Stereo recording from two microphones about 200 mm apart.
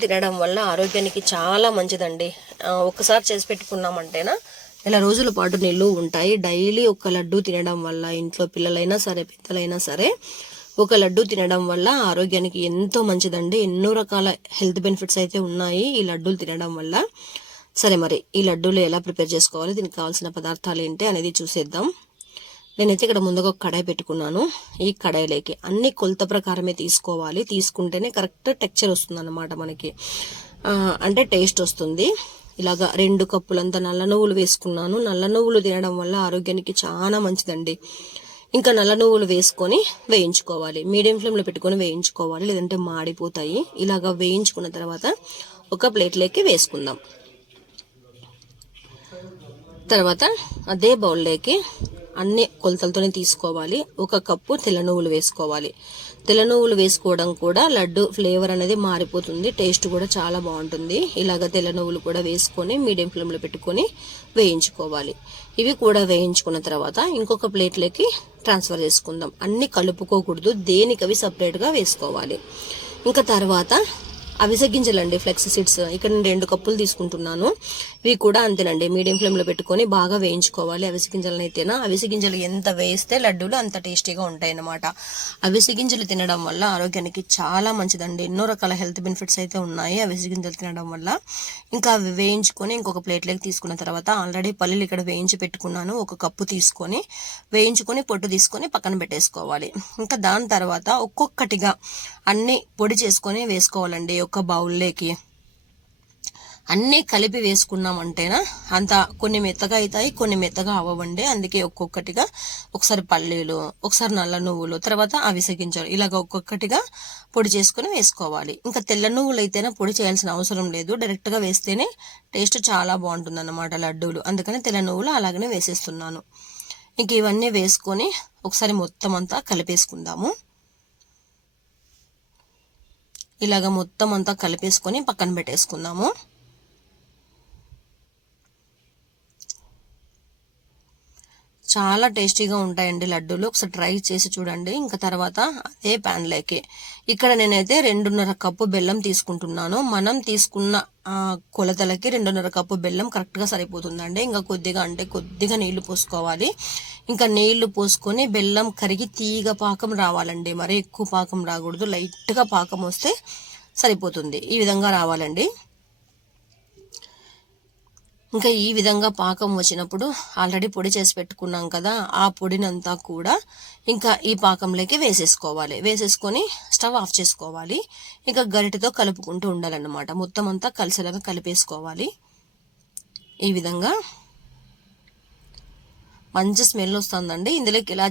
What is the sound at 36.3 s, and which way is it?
A woman's voice, 15° right (ahead or behind).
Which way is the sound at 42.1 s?
45° right (ahead or behind).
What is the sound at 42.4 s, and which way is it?
A woman's voice, 20° right (ahead or behind).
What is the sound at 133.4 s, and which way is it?
Speech, 20° right (ahead or behind).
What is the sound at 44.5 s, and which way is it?
Speech, 45° right (ahead or behind).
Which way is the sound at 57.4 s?
35° right (ahead or behind).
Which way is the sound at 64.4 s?
15° right (ahead or behind).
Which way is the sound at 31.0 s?
20° right (ahead or behind).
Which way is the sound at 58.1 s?
15° right (ahead or behind).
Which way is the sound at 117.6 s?
15° right (ahead or behind).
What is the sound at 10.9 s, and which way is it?
Speech, 15° right (ahead or behind).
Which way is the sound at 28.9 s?
45° right (ahead or behind).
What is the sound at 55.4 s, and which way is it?
Speech, 15° right (ahead or behind).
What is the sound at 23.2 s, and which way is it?
Speech, 40° right (ahead or behind).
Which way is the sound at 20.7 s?
15° right (ahead or behind).